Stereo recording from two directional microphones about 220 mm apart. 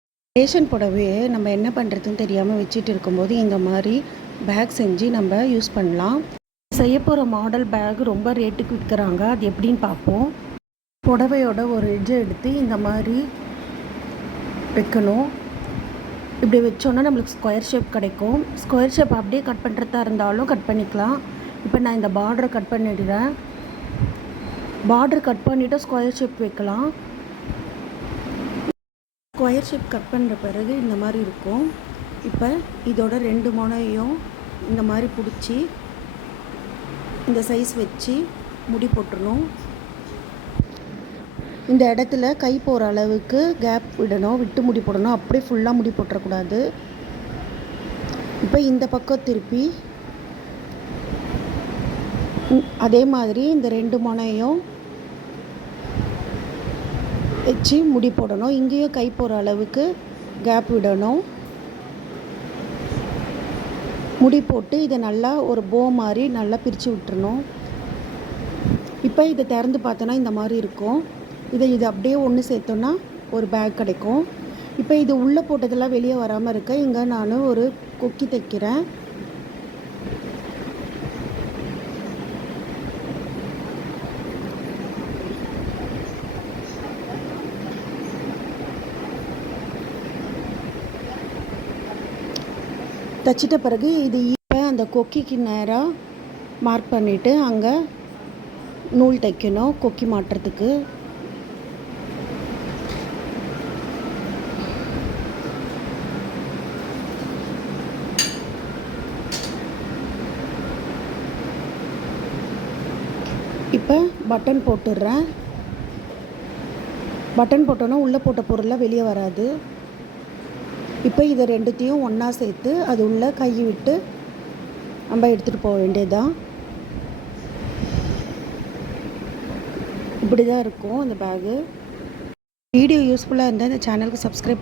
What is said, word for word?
Ration புடவையை நம்ம என்ன பண்ணுறதுன்னு தெரியாமல் வச்சுட்டு இருக்கும்போது இந்த மாதிரி பேக் செஞ்சு நம்ம யூஸ் பண்ணலாம். செய்ய போகிற மாடல் பேக் ரொம்ப ரேட்டுக்கு விற்கிறாங்க. அது எப்படின்னு பார்ப்போம். புடவையோட ஒரு எட்ஜை எடுத்து இந்த மாதிரி வைக்கணும். இப்படி வச்சோன்னா நம்மளுக்கு ஸ்கொயர் ஷேப் கிடைக்கும். ஸ்கொயர் ஷேப் அப்படியே கட் பண்ணுறதா இருந்தாலும் கட் பண்ணிக்கலாம். இப்போ நான் இந்த பார்டரை கட் பண்ணிடுறேன். பார்டர் கட் பண்ணிவிட்டு ஸ்கொயர் ஷேப் வைக்கலாம். ஸ்கொயர் ஷேப் கட் பண்ணுற பிறகு இந்த மாதிரி இருக்கும். இப்போ இதோட ரெண்டு முனையும் இந்த மாதிரி பிடிச்சி இந்த சைஸ் வச்சு முடி போட்டுடணும். இந்த இடத்துல கை போகிற அளவுக்கு கேப் விடணும், விட்டு முடி போடணும். அப்படியே ஃபுல்லாக முடி போட்டுறக்கூடாது. இப்போ இந்த பக்கம் திருப்பி அதே மாதிரி இந்த ரெண்டு முனையும் வச்சு முடி போடணும். இங்கேயும் கை போகிற அளவுக்கு கேப் விடணும். முடி போட்டு இதை நல்லா ஒரு போ மாதிரி நல்லா பிரித்து விட்டுறணும். இப்போ இதை திறந்து பார்த்தோன்னா இந்த மாதிரி இருக்கும். இதை இது அப்படியே ஒன்று சேர்த்தோன்னா ஒரு பேக் கிடைக்கும். இப்போ இது உள்ளே போட்டதெல்லாம் வெளியே வராமல் இருக்க இங்கே நான் ஒரு கொக்கி தைக்கிறேன். தைச்சிட்ட பிறகு இது இப்போ அந்த கொக்கிக்கு நேராக மார்க் பண்ணிவிட்டு அங்கே நூல் தைக்கணும் கொக்கி மாட்டுறதுக்கு. இப்போ பட்டன் போட்டுடுறேன். பட்டன் போட்டோன்னா உள்ளே போட்ட பொருளாக வெளியே வராது. இப்போ இதை ரெண்டுத்தையும் ஒன்றா சேர்த்து அது உள்ளே கை விட்டு நம்ம எடுத்துகிட்டு போக வேண்டியதுதான். இப்படி தான் இருக்கும் அந்த பேகு. வீடியோ யூஸ்ஃபுல்லாக இருந்தால் இந்த சேனலுக்கு சப்ஸ்கிரைப்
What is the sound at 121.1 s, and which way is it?
A woman's voice, 15° right (ahead or behind).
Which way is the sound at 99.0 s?
25° right (ahead or behind).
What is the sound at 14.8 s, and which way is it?
Speech, 15° right (ahead or behind).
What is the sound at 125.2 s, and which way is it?
A woman's voice, 15° right (ahead or behind).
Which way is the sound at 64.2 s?
20° right (ahead or behind).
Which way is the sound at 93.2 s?
15° right (ahead or behind).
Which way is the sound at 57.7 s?
20° right (ahead or behind).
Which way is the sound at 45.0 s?
20° right (ahead or behind).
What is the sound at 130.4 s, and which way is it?
Speech, 20° right (ahead or behind).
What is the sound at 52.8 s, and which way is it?
A woman's voice, 20° right (ahead or behind).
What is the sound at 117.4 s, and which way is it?
Speech, 20° right (ahead or behind).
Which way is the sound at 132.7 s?
25° right (ahead or behind).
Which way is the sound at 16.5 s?
20° right (ahead or behind).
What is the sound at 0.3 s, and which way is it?
A woman's voice, 20° right (ahead or behind).